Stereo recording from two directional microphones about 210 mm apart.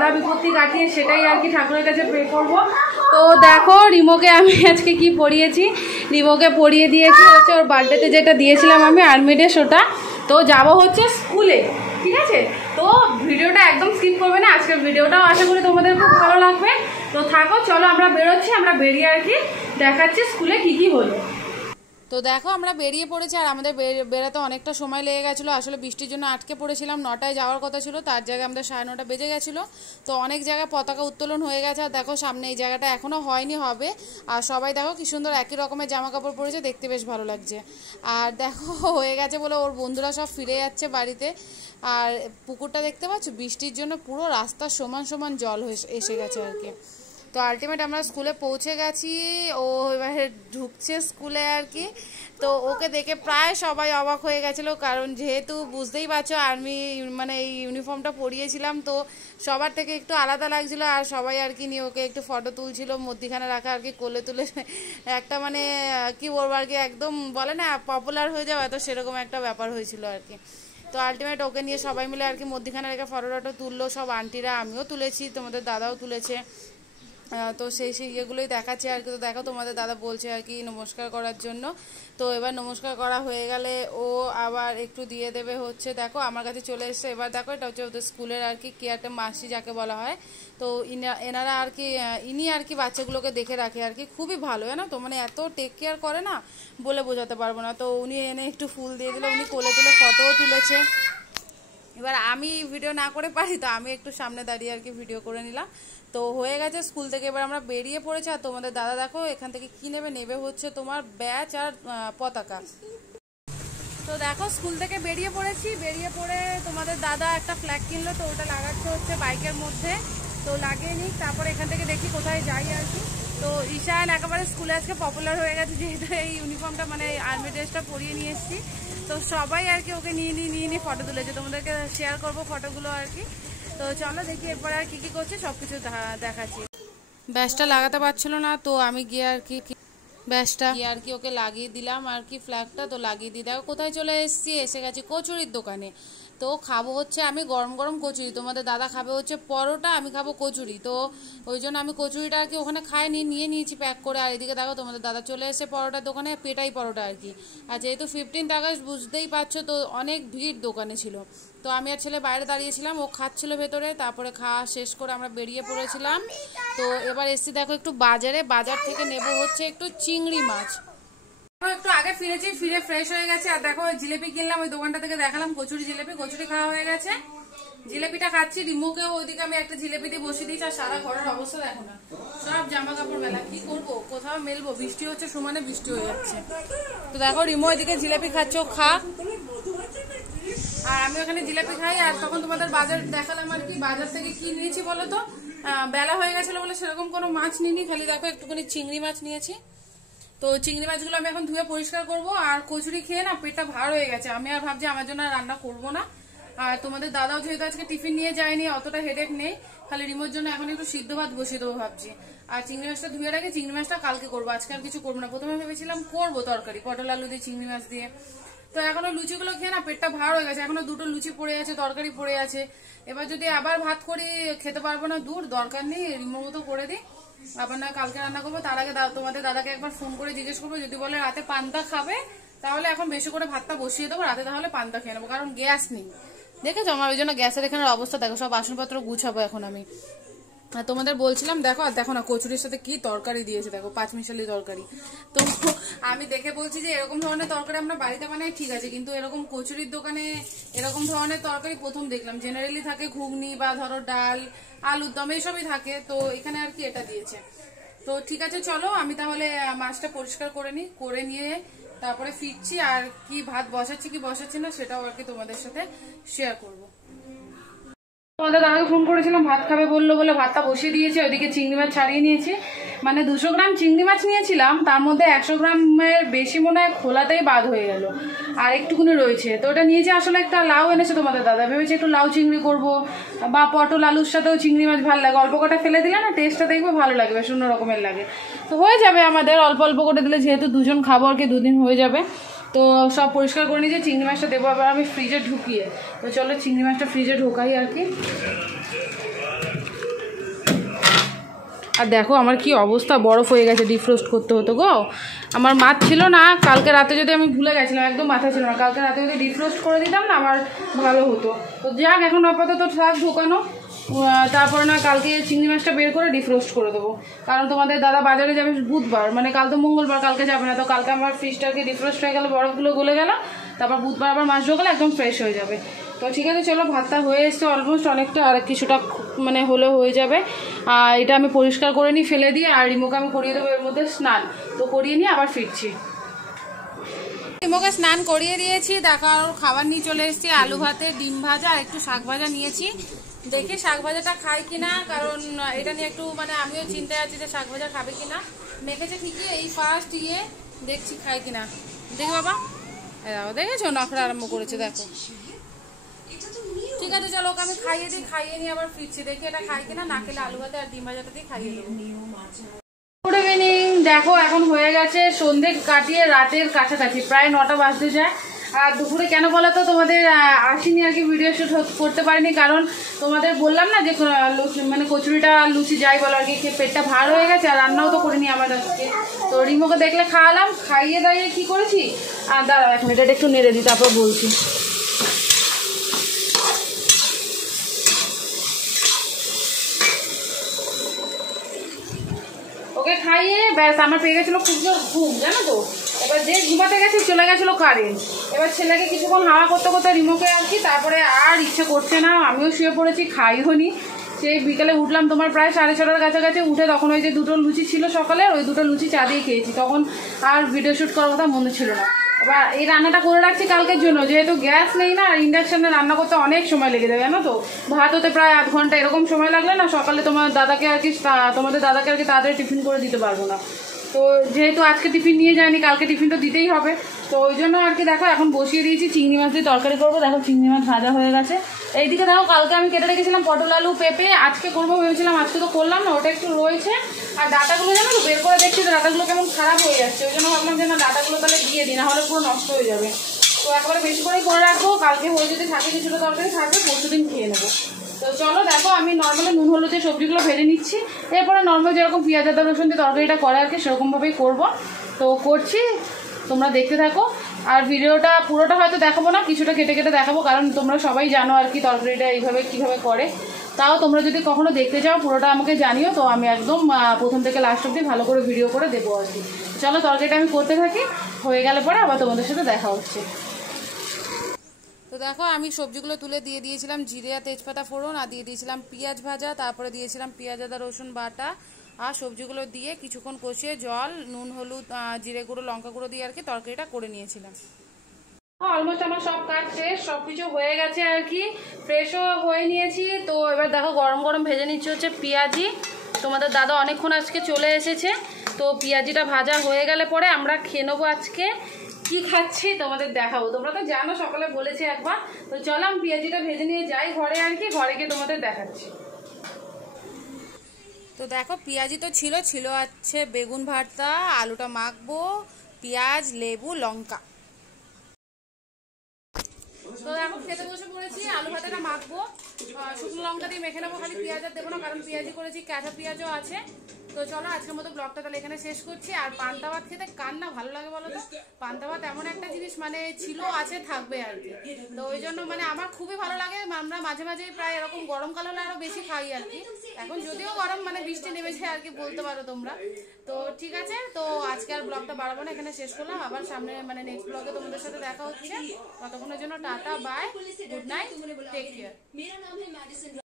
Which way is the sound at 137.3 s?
45° left (ahead or behind).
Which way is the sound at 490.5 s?
5° right (ahead or behind).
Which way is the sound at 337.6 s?
Centre (ahead or behind).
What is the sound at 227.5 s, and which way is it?
A woman's voice, 10° right (ahead or behind).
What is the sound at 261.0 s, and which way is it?
A woman's voice, 10° right (ahead or behind).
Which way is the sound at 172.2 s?
10° right (ahead or behind).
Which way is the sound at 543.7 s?
5° right (ahead or behind).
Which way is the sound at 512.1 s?
30° left (ahead or behind).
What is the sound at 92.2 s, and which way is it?
A woman's voice, 15° left (ahead or behind).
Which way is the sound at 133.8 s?
10° right (ahead or behind).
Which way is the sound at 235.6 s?
25° right (ahead or behind).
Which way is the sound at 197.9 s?
30° right (ahead or behind).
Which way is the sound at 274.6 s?
Centre (ahead or behind).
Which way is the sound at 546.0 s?
5° right (ahead or behind).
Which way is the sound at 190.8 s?
10° right (ahead or behind).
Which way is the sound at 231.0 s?
10° right (ahead or behind).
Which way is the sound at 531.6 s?
5° right (ahead or behind).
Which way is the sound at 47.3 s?
15° left (ahead or behind).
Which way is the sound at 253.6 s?
15° right (ahead or behind).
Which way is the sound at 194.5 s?
15° right (ahead or behind).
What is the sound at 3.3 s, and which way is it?
A woman's voice, 5° left (ahead or behind).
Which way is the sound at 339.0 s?
20° left (ahead or behind).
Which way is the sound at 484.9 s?
10° left (ahead or behind).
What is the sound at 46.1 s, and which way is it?
Speech, 25° left (ahead or behind).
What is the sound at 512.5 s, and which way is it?
A woman's voice, 15° left (ahead or behind).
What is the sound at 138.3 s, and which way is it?
A woman's voice, 40° left (ahead or behind).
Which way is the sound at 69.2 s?
10° left (ahead or behind).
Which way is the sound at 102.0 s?
10° left (ahead or behind).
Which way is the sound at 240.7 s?
20° left (ahead or behind).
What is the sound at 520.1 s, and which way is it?
A woman's voice, 10° right (ahead or behind).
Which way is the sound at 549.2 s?
5° right (ahead or behind).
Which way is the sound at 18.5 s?
10° right (ahead or behind).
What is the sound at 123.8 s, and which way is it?
Speech, 5° right (ahead or behind).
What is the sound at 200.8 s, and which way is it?
A woman's voice, 10° right (ahead or behind).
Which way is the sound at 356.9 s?
20° left (ahead or behind).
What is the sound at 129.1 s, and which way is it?
Speech, 10° right (ahead or behind).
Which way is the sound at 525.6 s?
5° right (ahead or behind).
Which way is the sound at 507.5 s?
5° right (ahead or behind).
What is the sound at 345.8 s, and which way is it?
A woman's voice, 5° left (ahead or behind).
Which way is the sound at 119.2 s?
Centre (ahead or behind).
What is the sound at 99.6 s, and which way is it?
A woman's voice, centre (ahead or behind).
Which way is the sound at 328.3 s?
20° right (ahead or behind).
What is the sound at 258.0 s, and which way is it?
A woman's voice, 15° right (ahead or behind).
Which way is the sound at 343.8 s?
Centre (ahead or behind).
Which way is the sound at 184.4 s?
10° right (ahead or behind).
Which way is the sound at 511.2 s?
10° left (ahead or behind).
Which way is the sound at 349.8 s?
20° left (ahead or behind).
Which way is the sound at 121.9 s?
5° right (ahead or behind).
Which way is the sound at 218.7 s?
10° right (ahead or behind).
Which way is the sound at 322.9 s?
5° right (ahead or behind).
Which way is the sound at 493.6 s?
10° left (ahead or behind).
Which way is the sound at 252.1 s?
10° right (ahead or behind).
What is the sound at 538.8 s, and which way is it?
A woman's voice, centre (ahead or behind).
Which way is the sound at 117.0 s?
Centre (ahead or behind).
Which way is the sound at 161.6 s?
25° left (ahead or behind).